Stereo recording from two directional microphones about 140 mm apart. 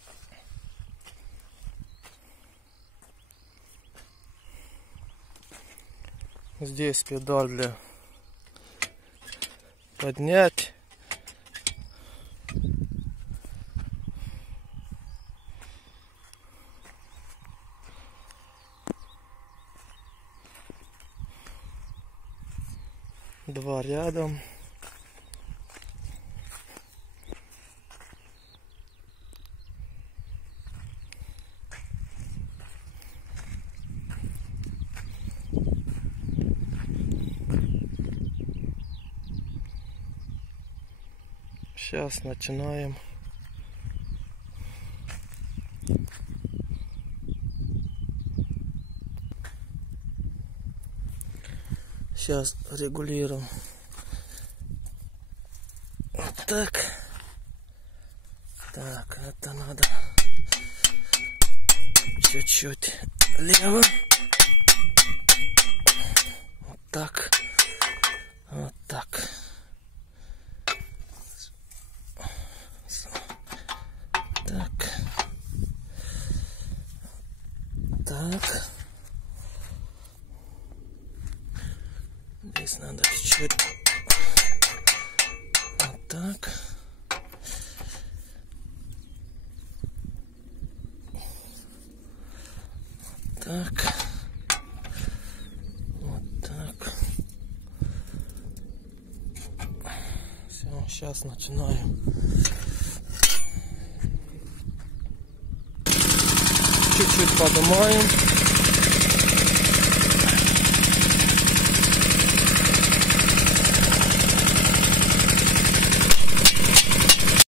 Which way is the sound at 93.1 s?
10° right (ahead or behind).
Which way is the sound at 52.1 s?
30° right (ahead or behind).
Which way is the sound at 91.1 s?
60° right (ahead or behind).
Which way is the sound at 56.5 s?
10° right (ahead or behind).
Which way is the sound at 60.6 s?
Centre (ahead or behind).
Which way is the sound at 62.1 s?
5° right (ahead or behind).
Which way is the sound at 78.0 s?
25° right (ahead or behind).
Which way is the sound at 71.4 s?
5° right (ahead or behind).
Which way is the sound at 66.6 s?
10° right (ahead or behind).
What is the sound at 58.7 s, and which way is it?
Speech, 20° right (ahead or behind).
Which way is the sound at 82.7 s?
10° right (ahead or behind).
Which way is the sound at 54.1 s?
5° right (ahead or behind).